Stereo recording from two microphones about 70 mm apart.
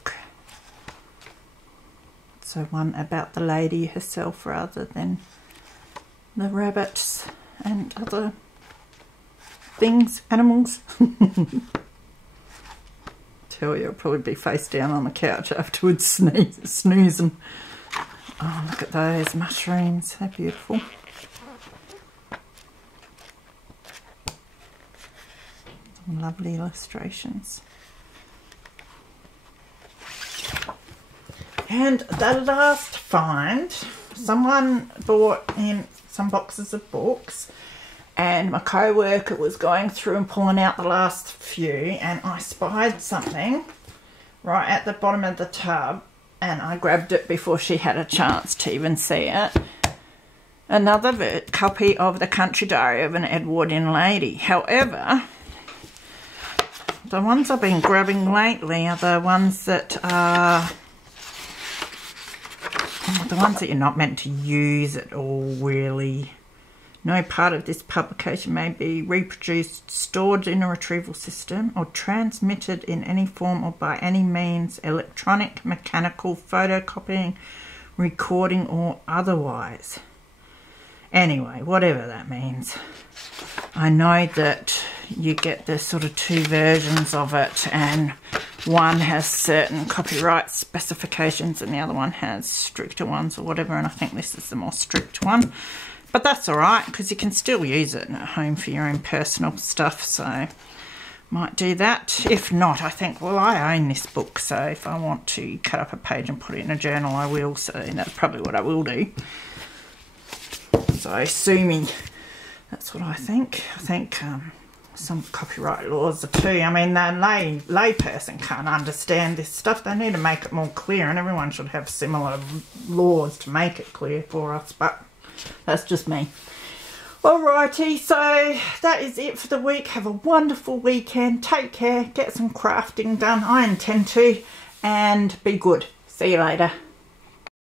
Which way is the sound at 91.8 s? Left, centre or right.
Right.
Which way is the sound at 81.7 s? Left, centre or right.
Right.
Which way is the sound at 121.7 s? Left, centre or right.
Right.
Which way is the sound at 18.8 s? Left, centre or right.
Right.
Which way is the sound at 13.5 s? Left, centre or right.
Right.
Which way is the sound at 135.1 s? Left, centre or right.
Right.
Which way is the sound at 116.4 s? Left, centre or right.
Right.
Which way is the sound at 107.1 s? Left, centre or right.
Centre.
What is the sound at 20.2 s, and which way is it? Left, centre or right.
Speech, centre.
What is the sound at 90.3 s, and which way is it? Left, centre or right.
Speech, right.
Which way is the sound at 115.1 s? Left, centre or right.
Right.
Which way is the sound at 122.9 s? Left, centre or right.
Right.